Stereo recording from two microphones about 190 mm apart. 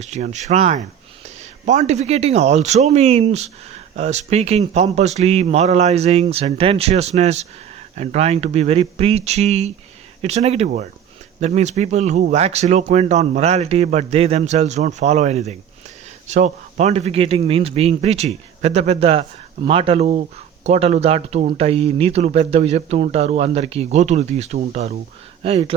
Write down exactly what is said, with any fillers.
Christian shrine. Pontificating also means uh, speaking pompously, moralizing, sententiousness, and trying to be very preachy. It's a negative word. That means people who wax eloquent on morality but they themselves don't follow anything. So pontificating means being preachy. Pedda pedda మాటలు కోటలు దాటుతూ ఉంటాయి, నీతులు పెద్దవి చెప్తూ ఉంటారు, అందరికీ గోతులు తీస్తూ ఉంటారు, ఇట్లా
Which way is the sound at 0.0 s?
35° right (ahead or behind).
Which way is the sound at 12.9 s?
35° right (ahead or behind).